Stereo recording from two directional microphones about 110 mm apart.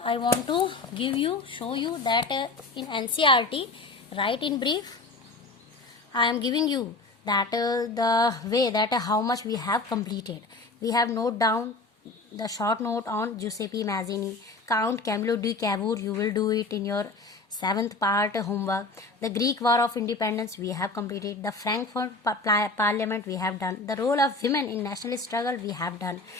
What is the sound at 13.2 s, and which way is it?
Speech, 30° left (ahead or behind).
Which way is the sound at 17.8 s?
30° left (ahead or behind).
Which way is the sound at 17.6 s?
40° left (ahead or behind).